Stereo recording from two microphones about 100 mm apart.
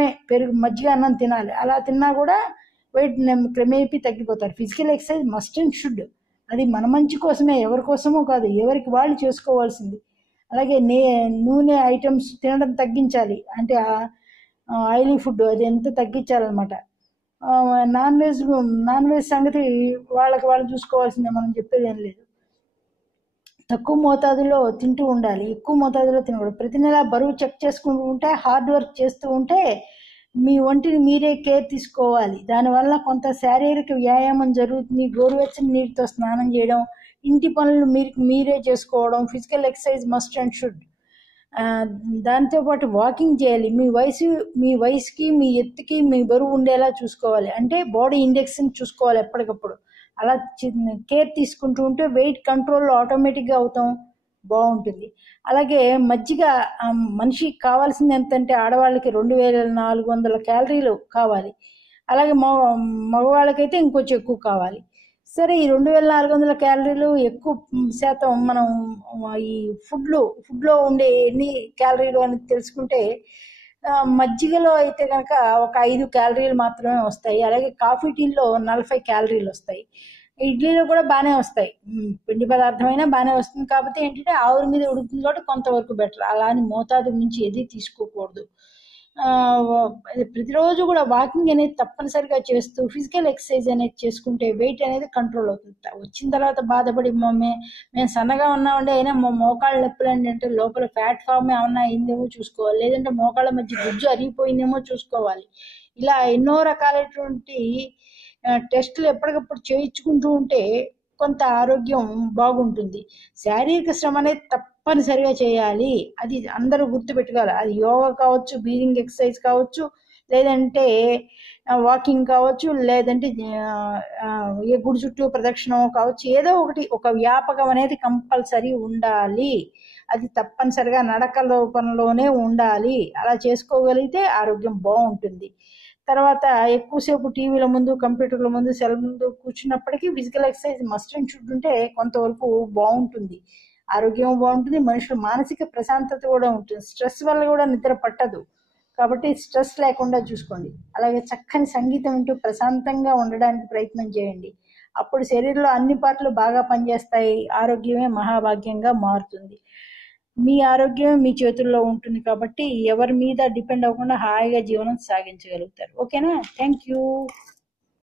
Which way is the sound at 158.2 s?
75° right (ahead or behind).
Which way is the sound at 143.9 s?
40° right (ahead or behind).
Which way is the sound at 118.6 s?
65° right (ahead or behind).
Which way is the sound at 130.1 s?
70° right (ahead or behind).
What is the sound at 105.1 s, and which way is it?
Speech, 75° right (ahead or behind).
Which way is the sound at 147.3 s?
40° right (ahead or behind).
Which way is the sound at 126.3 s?
60° right (ahead or behind).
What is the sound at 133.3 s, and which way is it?
A woman's voice, 75° right (ahead or behind).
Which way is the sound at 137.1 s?
45° right (ahead or behind).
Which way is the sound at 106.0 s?
90° right.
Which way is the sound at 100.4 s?
60° right (ahead or behind).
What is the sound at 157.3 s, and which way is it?
A woman's voice, 50° right (ahead or behind).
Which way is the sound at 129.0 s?
80° right.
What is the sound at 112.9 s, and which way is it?
A woman's voice, 80° right.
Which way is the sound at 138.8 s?
75° right (ahead or behind).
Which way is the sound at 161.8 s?
80° right.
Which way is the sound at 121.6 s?
35° right (ahead or behind).